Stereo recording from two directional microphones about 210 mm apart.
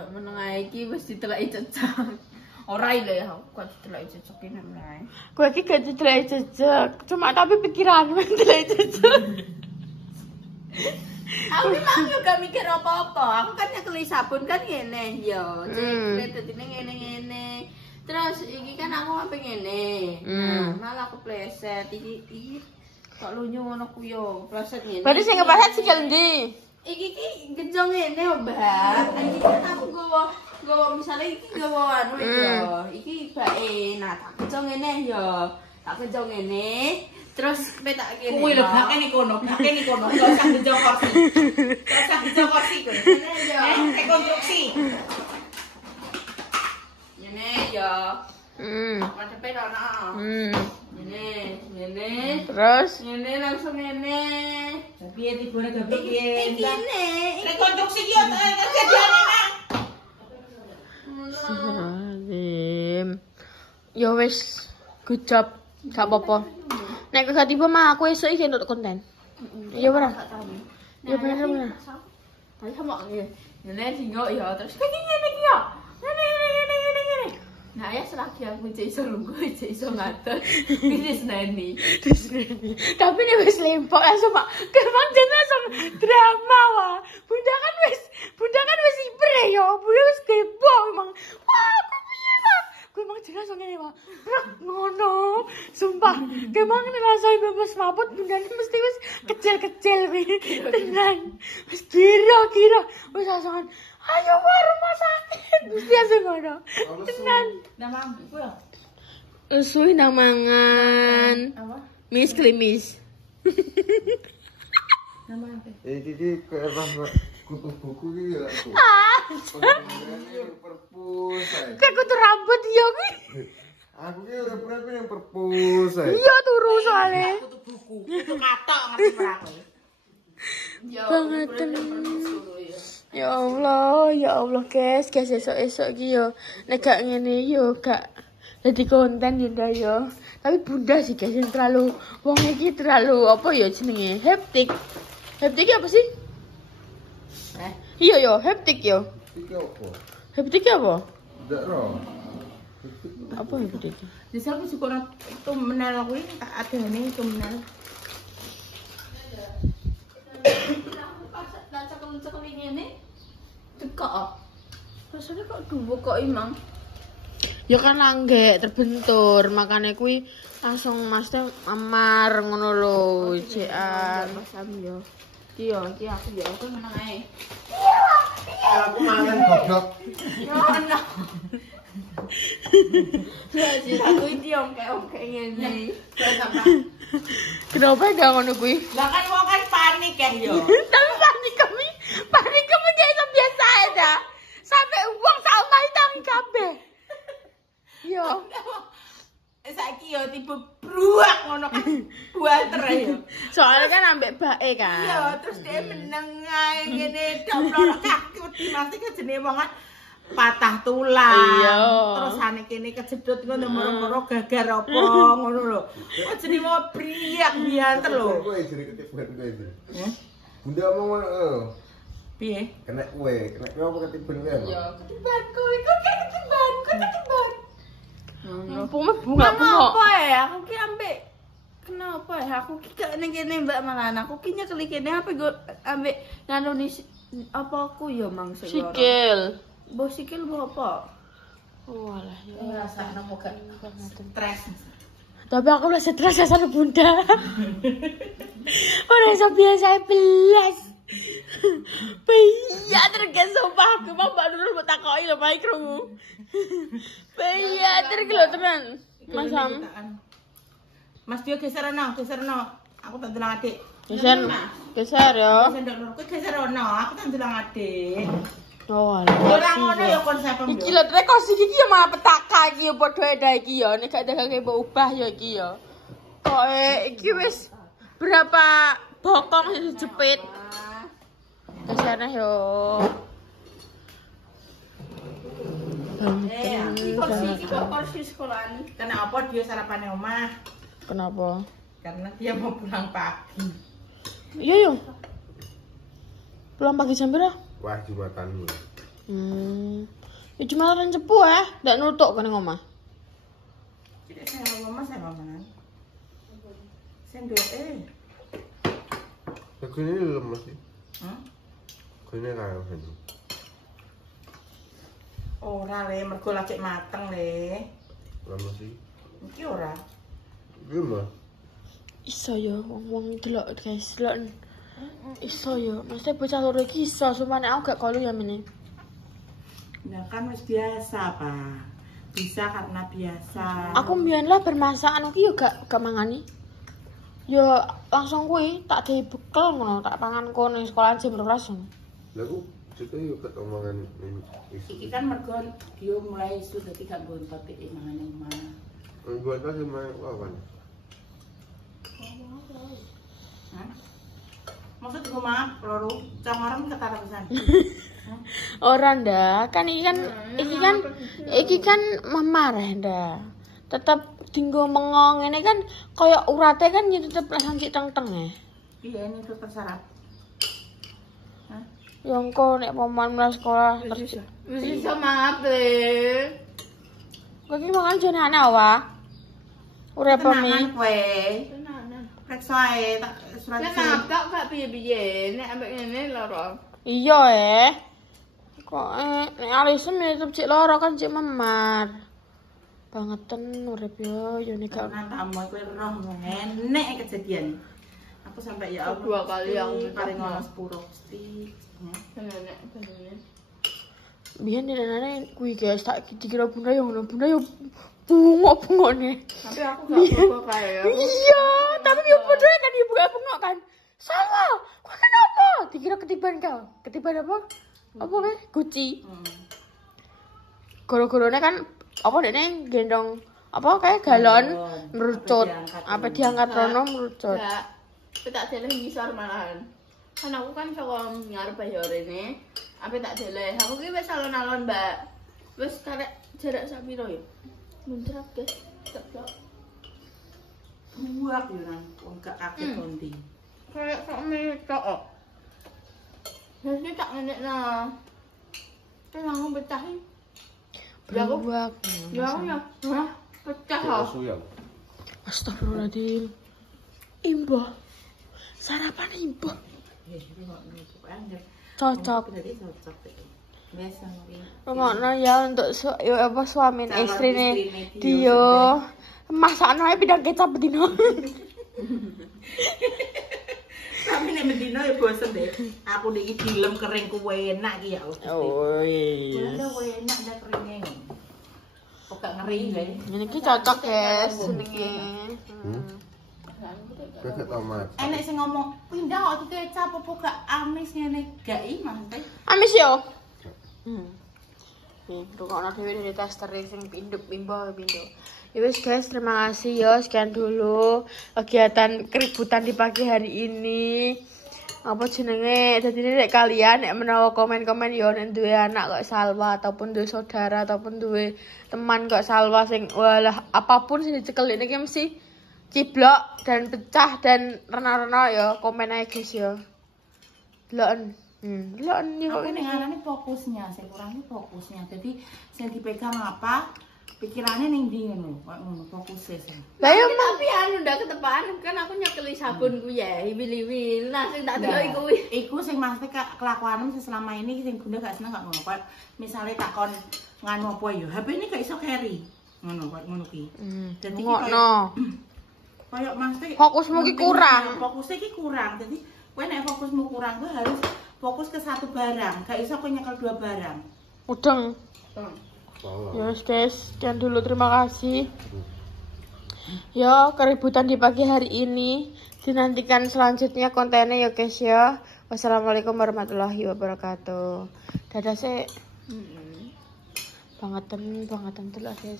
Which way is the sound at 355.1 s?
Centre (ahead or behind).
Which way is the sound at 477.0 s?
Centre (ahead or behind).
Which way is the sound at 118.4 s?
20° left (ahead or behind).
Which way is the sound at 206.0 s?
Centre (ahead or behind).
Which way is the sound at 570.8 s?
20° left (ahead or behind).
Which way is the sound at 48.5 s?
15° left (ahead or behind).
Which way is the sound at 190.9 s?
20° left (ahead or behind).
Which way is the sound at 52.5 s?
15° left (ahead or behind).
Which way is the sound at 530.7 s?
Centre (ahead or behind).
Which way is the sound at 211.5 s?
30° left (ahead or behind).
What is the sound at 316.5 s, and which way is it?
Speech, centre (ahead or behind).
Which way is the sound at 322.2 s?
30° left (ahead or behind).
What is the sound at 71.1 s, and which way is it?
A woman's voice, 20° left (ahead or behind).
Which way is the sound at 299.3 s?
30° left (ahead or behind).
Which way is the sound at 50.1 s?
15° left (ahead or behind).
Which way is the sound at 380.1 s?
25° left (ahead or behind).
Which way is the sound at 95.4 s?
10° left (ahead or behind).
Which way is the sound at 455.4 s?
25° left (ahead or behind).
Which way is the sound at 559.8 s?
25° left (ahead or behind).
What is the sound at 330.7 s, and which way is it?
Speech, centre (ahead or behind).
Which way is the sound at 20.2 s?
15° left (ahead or behind).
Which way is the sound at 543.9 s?
5° left (ahead or behind).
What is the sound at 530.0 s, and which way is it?
A woman's voice, 15° left (ahead or behind).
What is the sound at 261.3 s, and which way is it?
Speech, centre (ahead or behind).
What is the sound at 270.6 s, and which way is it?
A woman's voice, 20° left (ahead or behind).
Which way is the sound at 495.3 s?
25° left (ahead or behind).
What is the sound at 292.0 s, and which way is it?
Speech, centre (ahead or behind).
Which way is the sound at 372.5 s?
25° left (ahead or behind).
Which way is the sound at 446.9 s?
Centre (ahead or behind).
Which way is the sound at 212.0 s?
30° left (ahead or behind).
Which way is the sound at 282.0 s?
25° left (ahead or behind).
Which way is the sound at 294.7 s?
30° left (ahead or behind).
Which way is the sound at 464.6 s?
25° left (ahead or behind).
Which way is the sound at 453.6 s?
Centre (ahead or behind).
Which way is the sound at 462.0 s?
25° left (ahead or behind).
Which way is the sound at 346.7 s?
5° left (ahead or behind).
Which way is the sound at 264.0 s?
30° left (ahead or behind).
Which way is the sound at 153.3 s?
25° left (ahead or behind).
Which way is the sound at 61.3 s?
30° left (ahead or behind).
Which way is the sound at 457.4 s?
25° left (ahead or behind).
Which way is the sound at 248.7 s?
30° left (ahead or behind).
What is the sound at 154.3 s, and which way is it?
Speech, centre (ahead or behind).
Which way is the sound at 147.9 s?
20° left (ahead or behind).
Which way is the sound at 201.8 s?
15° left (ahead or behind).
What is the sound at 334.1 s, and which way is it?
A woman's voice, 25° left (ahead or behind).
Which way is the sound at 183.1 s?
30° left (ahead or behind).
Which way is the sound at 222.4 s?
Centre (ahead or behind).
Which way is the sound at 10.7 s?
15° left (ahead or behind).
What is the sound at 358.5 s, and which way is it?
Female singing, 25° left (ahead or behind).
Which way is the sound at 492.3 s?
20° left (ahead or behind).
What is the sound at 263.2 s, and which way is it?
A woman's voice, 10° left (ahead or behind).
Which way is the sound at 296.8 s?
30° left (ahead or behind).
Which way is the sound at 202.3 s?
Centre (ahead or behind).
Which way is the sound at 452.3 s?
Centre (ahead or behind).